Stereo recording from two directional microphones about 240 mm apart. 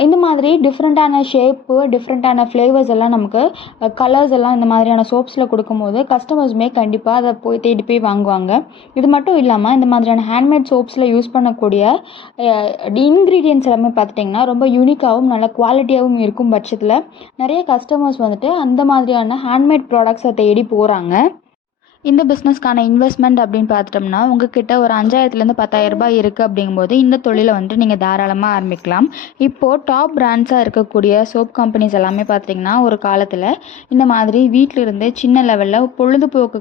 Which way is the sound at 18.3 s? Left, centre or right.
Left.